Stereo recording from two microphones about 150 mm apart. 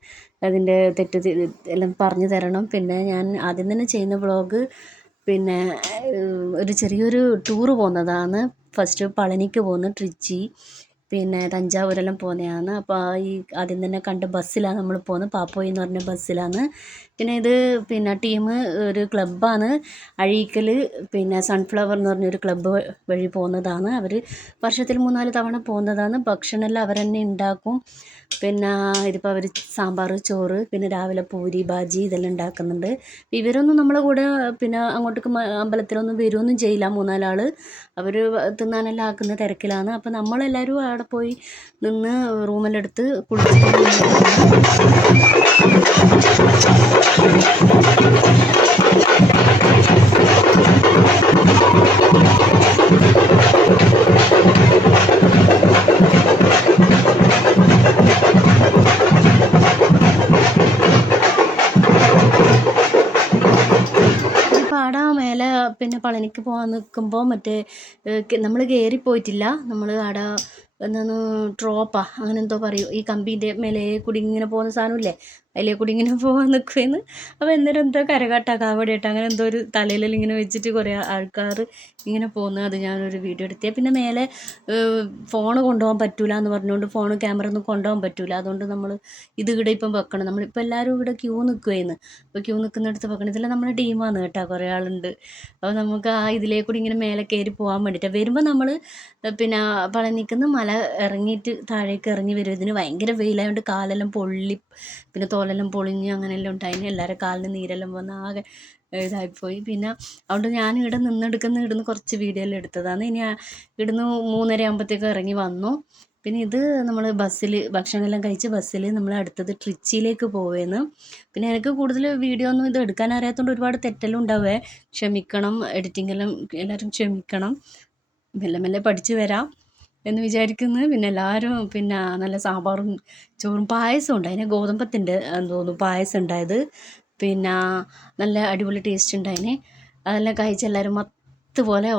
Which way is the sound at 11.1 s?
25° right (ahead or behind).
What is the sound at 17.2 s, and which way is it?
Speech, centre (ahead or behind).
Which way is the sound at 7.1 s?
5° left (ahead or behind).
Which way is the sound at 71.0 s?
5° right (ahead or behind).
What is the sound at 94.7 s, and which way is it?
Speech, 5° right (ahead or behind).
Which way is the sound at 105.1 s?
15° right (ahead or behind).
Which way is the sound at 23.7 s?
Centre (ahead or behind).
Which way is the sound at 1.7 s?
25° right (ahead or behind).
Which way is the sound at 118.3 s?
5° right (ahead or behind).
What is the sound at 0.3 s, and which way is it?
Speech, centre (ahead or behind).